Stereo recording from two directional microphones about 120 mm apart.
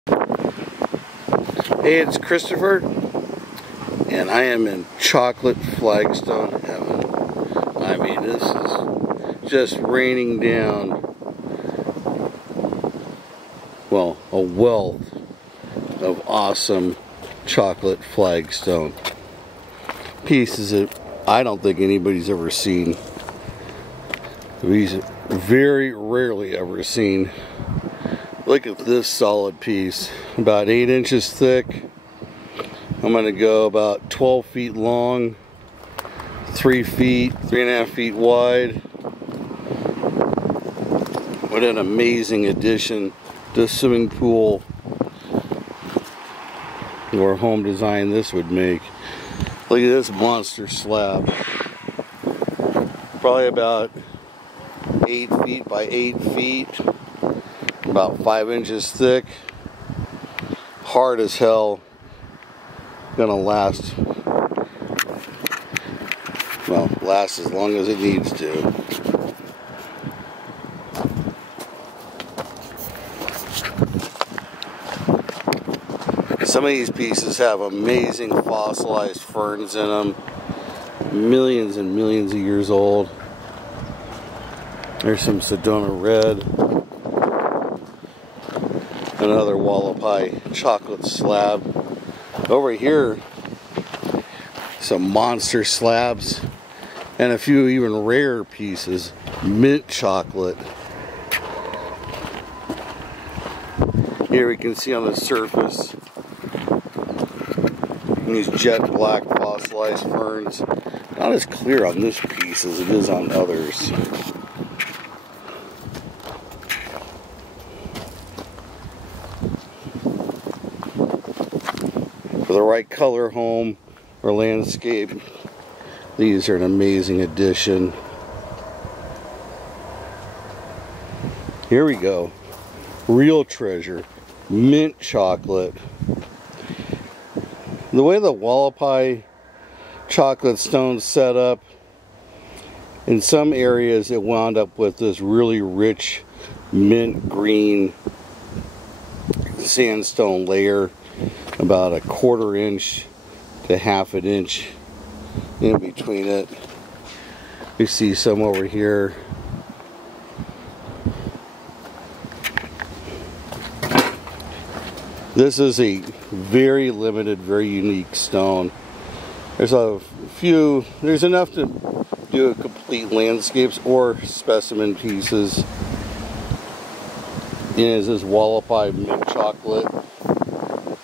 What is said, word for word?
Hey, it's Christopher, and I am in chocolate Flagstone heaven. I mean, this is just raining down, well, a wealth of awesome chocolate Flagstone pieces that I don't think anybody's ever seen. These very rarely ever seen. Look at this solid piece, about eight inches thick. I'm going to go about twelve feet long, three feet, three and a half feet wide. What an amazing addition to the swimming pool or home design this would make. Look at this monster slab. Probably about eight feet by eight feet. About five inches thick, hard as hell, gonna last, well, last as long as it needs to. Some of these pieces have amazing fossilized ferns in them, millions and millions of years old. There's some Sedona red. Another Wallapai chocolate slab. Over here, some monster slabs and a few even rare pieces. Mint chocolate. Here we can see on the surface these jet black fossilized ferns. Not as clear on this piece as it is on others. For the right color home or landscape, these are an amazing addition. Here we go. Real treasure. Mint chocolate. The way the Wallapai chocolate stone's set up, in some areas it wound up with this really rich mint green sandstone layer, about a quarter inch to half an inch in between it. We see some over here. This is a very limited, very unique stone. There's a few, there's enough to do a complete landscapes or specimen pieces. It is this Wallapai mint chocolate.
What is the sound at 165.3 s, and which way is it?
Speech, 5° right (ahead or behind).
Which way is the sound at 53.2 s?
25° left (ahead or behind).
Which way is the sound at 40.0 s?
50° right (ahead or behind).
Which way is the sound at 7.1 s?
55° right (ahead or behind).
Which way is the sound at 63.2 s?
5° left (ahead or behind).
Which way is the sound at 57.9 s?
10° right (ahead or behind).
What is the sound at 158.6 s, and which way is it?
Speech, 5° right (ahead or behind).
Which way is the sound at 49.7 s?
20° left (ahead or behind).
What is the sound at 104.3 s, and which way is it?
Speech, 20° left (ahead or behind).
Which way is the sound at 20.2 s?
Centre (ahead or behind).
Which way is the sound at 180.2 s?
50° left (ahead or behind).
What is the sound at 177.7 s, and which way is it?
Speech, 10° right (ahead or behind).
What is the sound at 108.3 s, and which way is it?
Speech, 20° left (ahead or behind).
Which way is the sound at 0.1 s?
45° right (ahead or behind).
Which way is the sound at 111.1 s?
10° right (ahead or behind).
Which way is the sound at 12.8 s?
45° right (ahead or behind).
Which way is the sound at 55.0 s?
25° left (ahead or behind).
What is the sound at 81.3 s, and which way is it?
Speech, 5° right (ahead or behind).